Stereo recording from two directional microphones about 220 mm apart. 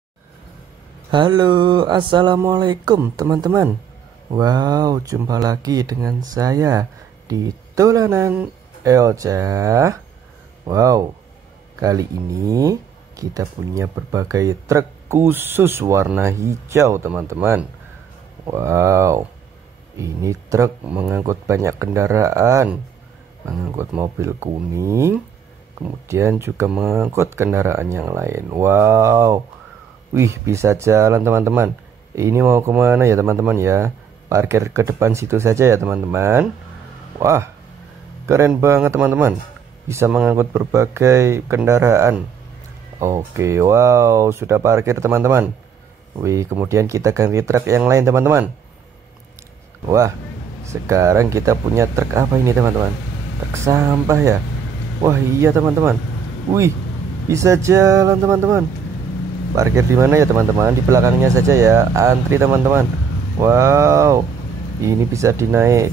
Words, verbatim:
Halo, assalamualaikum teman-teman. Wow, jumpa lagi dengan saya di Dolanan Elca. Wow, kali ini kita punya berbagai truk khusus warna hijau teman-teman. Wow, ini truk mengangkut banyak kendaraan, mengangkut mobil kuning, kemudian juga mengangkut kendaraan yang lain. Wow, wih, bisa jalan teman-teman. Ini mau kemana ya teman-teman ya? Parkir ke depan situ saja ya teman-teman. Wah, keren banget teman-teman, bisa mengangkut berbagai kendaraan. Oke, wow, sudah parkir teman-teman. Wih, kemudian kita ganti truk yang lain teman-teman. Wah, sekarang kita punya truk apa ini teman-teman? Truk sampah ya. Wah, iya teman-teman. Wih, bisa jalan teman-teman. Parkir di mana ya teman-teman? Di belakangnya saja ya. Antri teman-teman. Wow, ini bisa dinaik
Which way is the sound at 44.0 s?
15° right (ahead or behind).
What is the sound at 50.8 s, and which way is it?
Speech, 15° right (ahead or behind).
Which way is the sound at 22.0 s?
15° right (ahead or behind).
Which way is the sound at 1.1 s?
20° right (ahead or behind).